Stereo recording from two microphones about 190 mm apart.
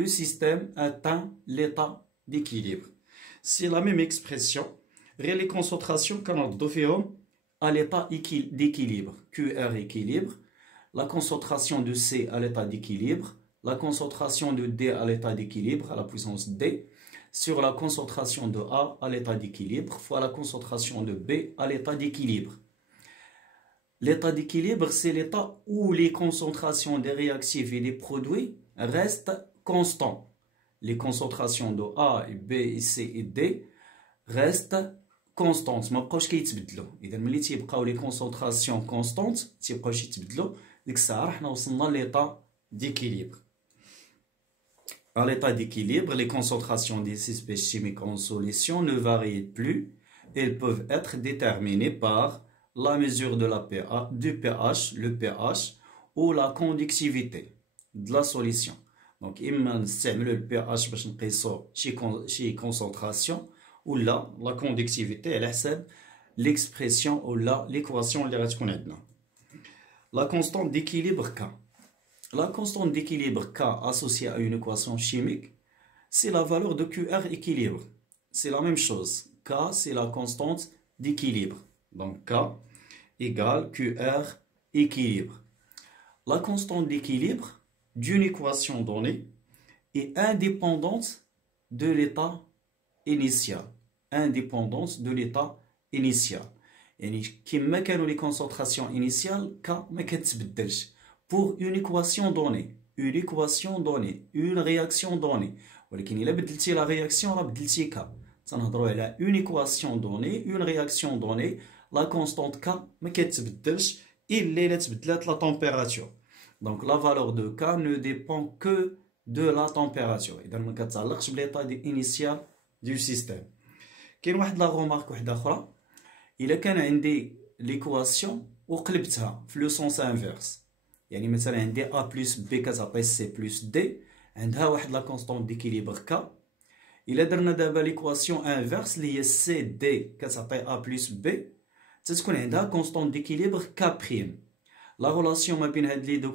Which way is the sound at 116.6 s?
50° right (ahead or behind).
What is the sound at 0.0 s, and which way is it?
Speech, 55° right (ahead or behind).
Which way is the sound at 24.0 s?
55° right (ahead or behind).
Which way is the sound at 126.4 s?
55° right (ahead or behind).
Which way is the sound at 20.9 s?
55° right (ahead or behind).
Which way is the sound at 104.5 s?
50° right (ahead or behind).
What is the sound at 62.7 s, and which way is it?
Speech, 50° right (ahead or behind).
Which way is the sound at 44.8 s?
50° right (ahead or behind).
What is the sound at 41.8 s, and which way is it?
Speech, 50° right (ahead or behind).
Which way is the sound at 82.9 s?
45° right (ahead or behind).